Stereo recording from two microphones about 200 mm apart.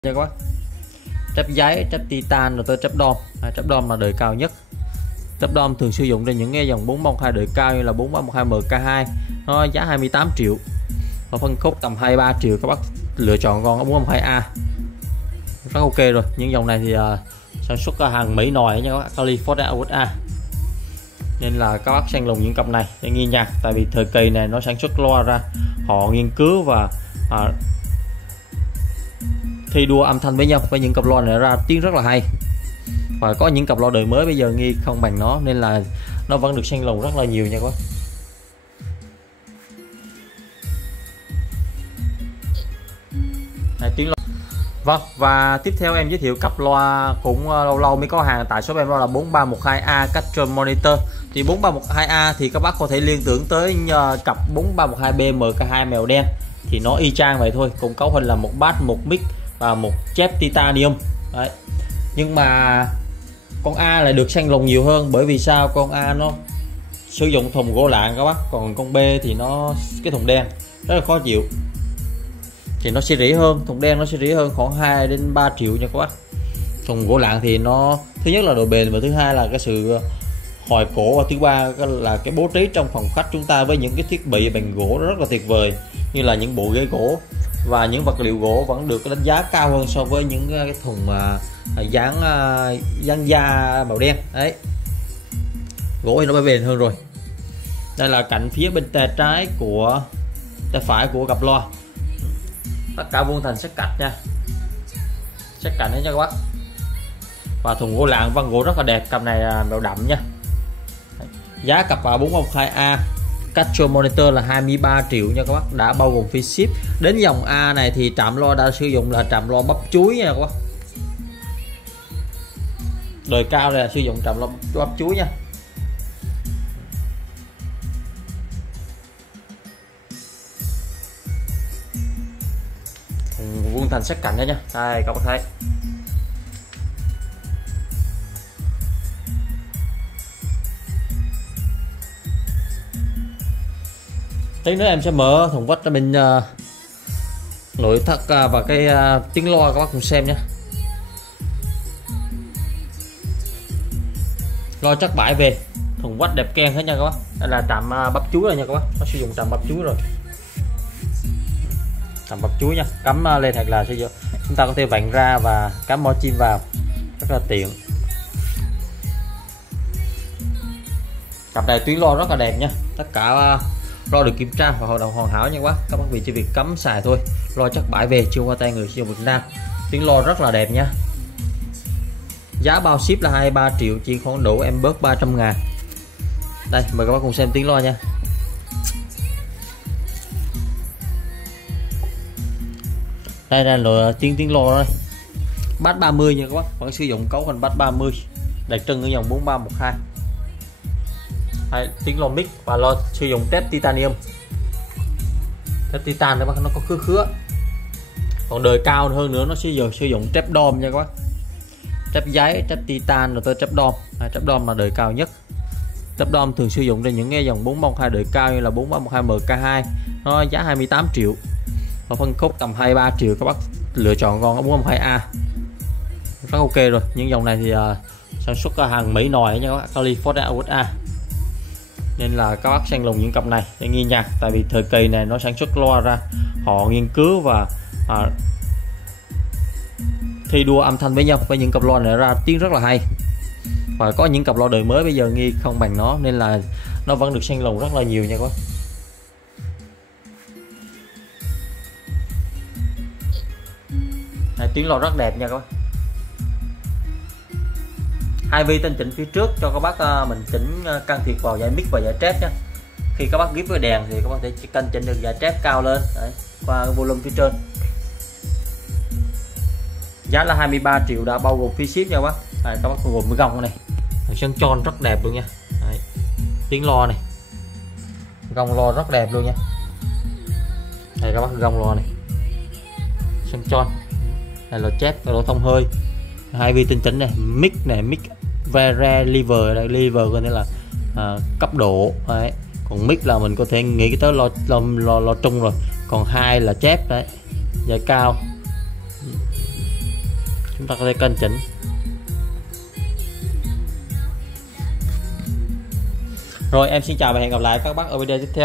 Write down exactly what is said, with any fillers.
nha các bác. Trap giấy, trap titan rồi tới trap đom. À, trap đom là đời cao nhất. Trap đom thường sử dụng trên những cái dòng bốn ba một hai đời cao như là bốn ba một hai M K hai, nó giá hai mươi tám triệu và phân khúc tầm hai mươi ba triệu. Các bác lựa chọn con bốn ba một hai A rất ok rồi. Những dòng này thì uh, sản xuất hàng Mỹ nòi nha các bác, California u ét a, nên là các bác săn lùng những cặp này để nghi nha. Tại vì thời kỳ này nó sản xuất loa ra, họ nghiên cứu và uh, thi đua âm thanh với nhau, với những cặp loa này ra tiếng rất là hay. Và có những cặp loa đời mới bây giờ nghi không bằng nó, nên là nó vẫn được săn lùng rất là nhiều nha các bác. Đây, tiếng loa. Vâng, và tiếp theo em giới thiệu cặp loa cũng lâu lâu mới có hàng tại shop em, đó là bốn ba một hai A Custom Monitor. Thì bốn ba một hai A thì các bác có thể liên tưởng tới cặp bốn ba một hai B M K hai mèo đen, thì nó y chang vậy thôi, cùng cấu hình là một bass, một mic và một chép titanium. Đấy. Nhưng mà con A lại được săn lùng nhiều hơn, bởi vì sao? Con A nó sử dụng thùng gỗ lạng các bác, còn con B thì nó cái thùng đen rất là khó chịu, thì nó sẽ rẻ hơn. Thùng đen nó sẽ rẻ hơn khoảng hai đến ba triệu nha các bác. Thùng gỗ lạng thì nó thứ nhất là độ bền, và thứ hai là cái sự hồi cổ, và thứ ba là cái bố trí trong phòng khách chúng ta với những cái thiết bị bằng gỗ rất là tuyệt vời, như là những bộ ghế gỗ và những vật liệu gỗ vẫn được đánh giá cao hơn so với những cái thùng uh, dán uh, dán da màu đen. Đấy, gỗ thì nó phải bền hơn rồi. Đây là cạnh phía bên tay trái của tay phải của cặp loa, tất cả vuông thành sắc cạnh nha, sắc cạnh đấy nha các bác. Và thùng gỗ lạng vân gỗ rất là đẹp, cặp này màu đậm nha. Giá cặp bốn ba một hai A Custom Monitor là hai mươi ba triệu nha các bác, đã bao gồm phí ship. Đến dòng A này thì trạm loa đã sử dụng là trạm loa bắp chuối nha các bác. Đời cao này là sử dụng trạm loa bắp chuối nha. Vuông thành sắc cạnh đó nha. Đây các bác thấy. Tí nữa em sẽ mở thùng vách cho mình uh, nội thất uh, và cái uh, tiếng loa các bác cùng xem nhé. Loa chắc bãi về, thùng vách đẹp keng hết nha các bác. Đây là trạm uh, bắp chuối rồi nha các bác, nó sử dụng trạm bắp chuối rồi. Trạm bắp chuối nha, cắm uh, lên thật là sẽ chúng ta có thể vặn ra và cắm mỏ chim vào, rất là tiện. Cặp này tuyến loa rất là đẹp nha, tất cả loa được kiểm tra và hoạt động hoàn hảo nha quá. Các bác vị chỉ việc cắm xài thôi. Loa chắc bãi về chưa qua tay người sử dụng Việt Nam. Tiếng loa rất là đẹp nha. Giá bao ship là hai mươi ba triệu, chỉ khoảng đủ em bớt ba trăm ngàn. Đây mời các bác cùng xem tiếng loa nha. Đây là tiếng tiếng loa đây. Bass ba mươi nha các bác, vẫn sử dụng cấu hình bass ba mươi, đặc trưng ở dòng bốn ba một hai. Đây, tiếng loa mic và loa sử dụng thép titanium, thép titan các bác, nó có khứa khứa. Còn đời cao hơn nữa nó sẽ giờ sử dụng thép đom nha các bác, thép giấy, thép titan rồi tới thép đom. À, thép đom là đời cao nhất. Thép đom thường sử dụng trên những cái dòng bốn ba một hai đời cao như là bốn ba một hai M K hai, nó giá hai mươi tám triệu và phân khúc tầm hai mươi ba triệu. Các bác lựa chọn con bốn ba một hai A rất ok rồi. Những dòng này thì uh, sản xuất ở hàng Mỹ nòi nha các bác, California u ét a, nên là các bác săn lùng những cặp này để nghe nhạc. Tại vì thời kỳ này nó sản xuất loa ra, họ nghiên cứu và à, thi đua âm thanh với nhau, với những cặp loa này ra tiếng rất là hay. Và có những cặp loa đời mới bây giờ nghi không bằng nó, nên là nó vẫn được săn lùng rất là nhiều nha các bác. Này, tiếng loa rất đẹp nha các bác. Hai vi tinh chỉnh phía trước cho các bác uh, mình chỉnh uh, can thiệp vào dải mic và dải trép nha. Khi các bác ghép với đèn thì các bác có thể canh chỉnh được dải trép cao lên. Đấy, qua volume phía trên. Giá là hai mươi ba triệu đã bao gồm phí ship nha các bác. Đây, các bác gồm cái gông này, sân tròn rất đẹp luôn nha. Đấy, tiếng loa này, gông loa rất đẹp luôn nha. Đây các bác, gông loa này, sân tròn, đây là chép, lỗ thông hơi, hai vi tinh chỉnh này, mic này, mic Vere lever, đây lever có nghĩa là à, cấp độ. Đấy, còn mic là mình có thể nghĩ tới lo lo lo, lo trung rồi, còn hai là chép đấy, dải cao chúng ta có thể cân chỉnh. Rồi em xin chào và hẹn gặp lại các bác ở video tiếp theo.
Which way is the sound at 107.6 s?
30° left (ahead or behind).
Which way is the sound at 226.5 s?
60° left (ahead or behind).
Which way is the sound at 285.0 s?
25° left (ahead or behind).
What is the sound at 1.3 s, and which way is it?
Speech, 45° left (ahead or behind).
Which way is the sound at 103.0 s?
15° left (ahead or behind).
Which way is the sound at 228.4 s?
40° left (ahead or behind).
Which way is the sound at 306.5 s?
25° left (ahead or behind).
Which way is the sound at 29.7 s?
35° left (ahead or behind).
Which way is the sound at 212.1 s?
45° left (ahead or behind).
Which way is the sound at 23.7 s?
35° left (ahead or behind).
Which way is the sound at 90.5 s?
50° left (ahead or behind).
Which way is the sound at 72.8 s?
20° left (ahead or behind).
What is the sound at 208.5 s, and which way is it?
Speech, 25° left (ahead or behind).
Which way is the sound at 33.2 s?
50° left (ahead or behind).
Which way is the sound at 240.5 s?
35° left (ahead or behind).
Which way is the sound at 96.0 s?
55° left (ahead or behind).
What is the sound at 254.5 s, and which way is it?
Speech, 20° left (ahead or behind).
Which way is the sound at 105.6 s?
20° left (ahead or behind).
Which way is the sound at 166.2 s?
15° left (ahead or behind).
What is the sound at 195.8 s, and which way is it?
Speech, 55° left (ahead or behind).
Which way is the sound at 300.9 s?
30° left (ahead or behind).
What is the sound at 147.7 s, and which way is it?
Speech, 50° left (ahead or behind).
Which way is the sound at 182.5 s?
55° left (ahead or behind).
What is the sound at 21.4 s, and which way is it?
Speech, 50° left (ahead or behind).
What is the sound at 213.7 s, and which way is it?
Speech, 50° left (ahead or behind).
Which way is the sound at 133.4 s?
15° left (ahead or behind).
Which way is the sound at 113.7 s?
50° left (ahead or behind).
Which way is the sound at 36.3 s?
40° left (ahead or behind).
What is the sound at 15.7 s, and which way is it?
Speech, 60° left (ahead or behind).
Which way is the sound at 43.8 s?
20° left (ahead or behind).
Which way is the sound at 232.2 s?
50° left (ahead or behind).